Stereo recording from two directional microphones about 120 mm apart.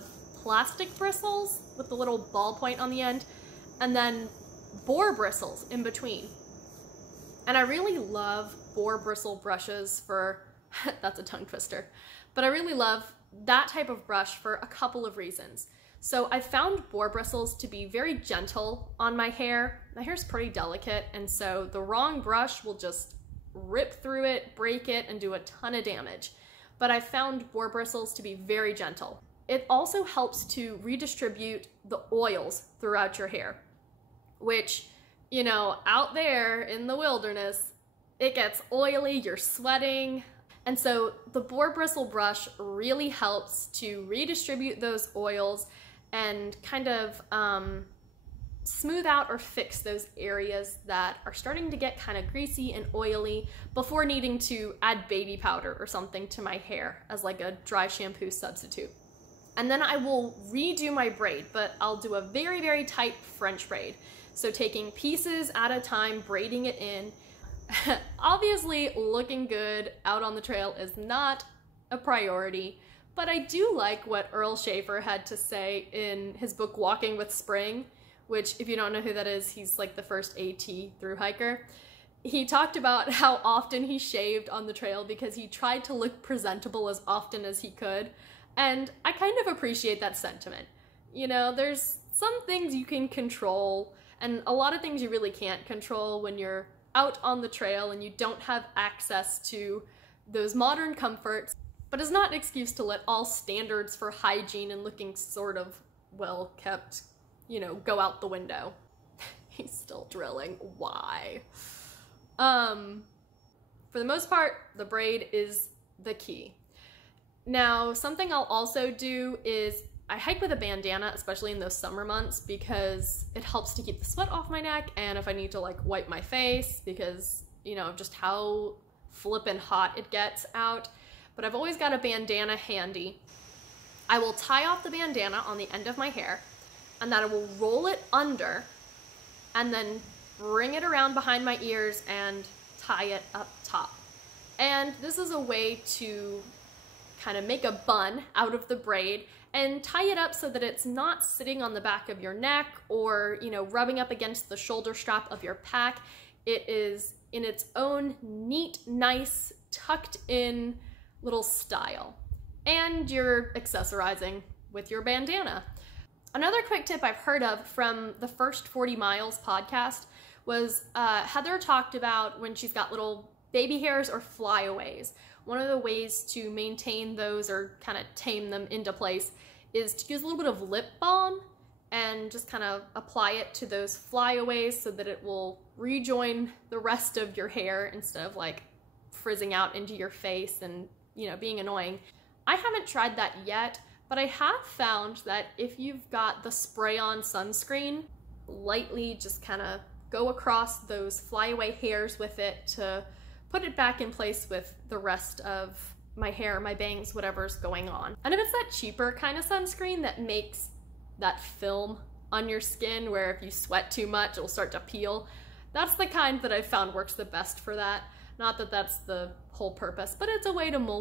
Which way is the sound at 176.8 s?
15° right (ahead or behind).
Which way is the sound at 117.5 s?
15° right (ahead or behind).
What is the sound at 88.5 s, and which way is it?
Speech, 15° right (ahead or behind).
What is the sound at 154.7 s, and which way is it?
A woman's voice, 10° right (ahead or behind).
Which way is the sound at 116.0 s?
15° right (ahead or behind).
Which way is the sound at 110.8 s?
15° right (ahead or behind).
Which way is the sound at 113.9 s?
15° right (ahead or behind).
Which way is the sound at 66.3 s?
20° right (ahead or behind).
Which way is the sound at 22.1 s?
15° right (ahead or behind).